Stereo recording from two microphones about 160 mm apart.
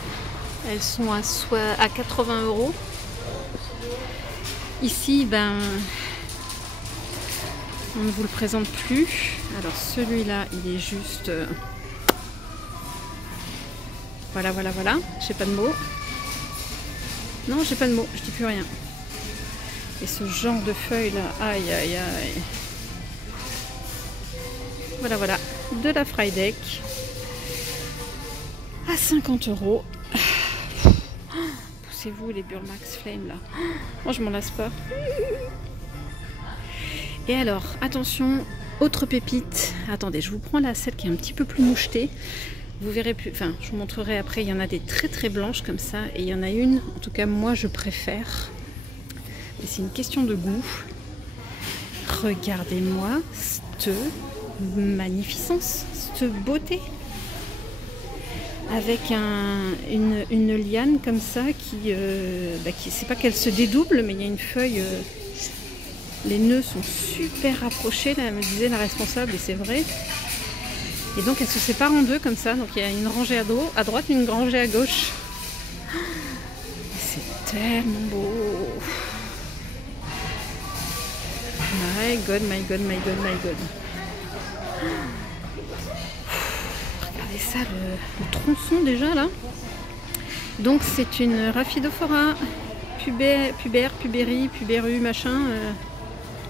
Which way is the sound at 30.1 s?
40° right (ahead or behind).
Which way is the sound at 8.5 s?
5° left (ahead or behind).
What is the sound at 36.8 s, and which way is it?
Speech, centre (ahead or behind).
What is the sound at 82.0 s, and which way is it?
Speech, 5° left (ahead or behind).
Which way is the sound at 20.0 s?
Centre (ahead or behind).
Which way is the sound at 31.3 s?
25° right (ahead or behind).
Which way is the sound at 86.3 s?
5° left (ahead or behind).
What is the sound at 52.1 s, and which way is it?
Speech, 5° right (ahead or behind).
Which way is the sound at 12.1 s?
Centre (ahead or behind).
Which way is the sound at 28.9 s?
30° right (ahead or behind).